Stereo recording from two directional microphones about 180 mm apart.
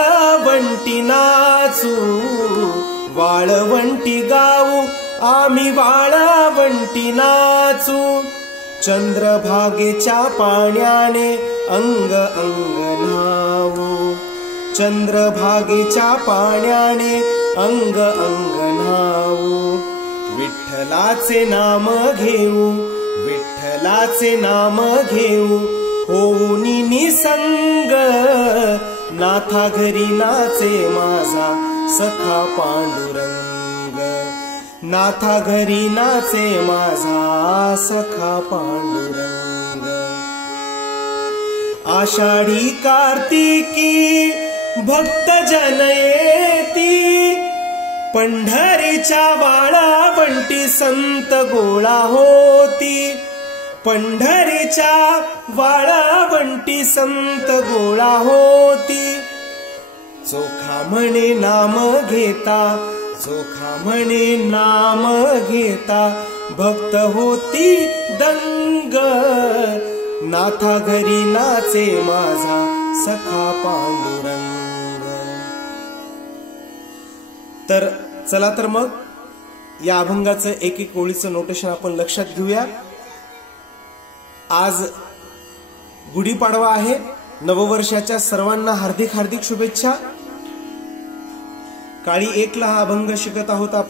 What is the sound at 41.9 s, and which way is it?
Music, 35° left (ahead or behind).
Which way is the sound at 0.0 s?
35° left (ahead or behind).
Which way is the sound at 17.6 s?
30° left (ahead or behind).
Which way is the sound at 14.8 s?
35° left (ahead or behind).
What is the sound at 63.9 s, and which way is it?
Music, 45° left (ahead or behind).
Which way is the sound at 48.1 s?
45° left (ahead or behind).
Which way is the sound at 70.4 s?
35° left (ahead or behind).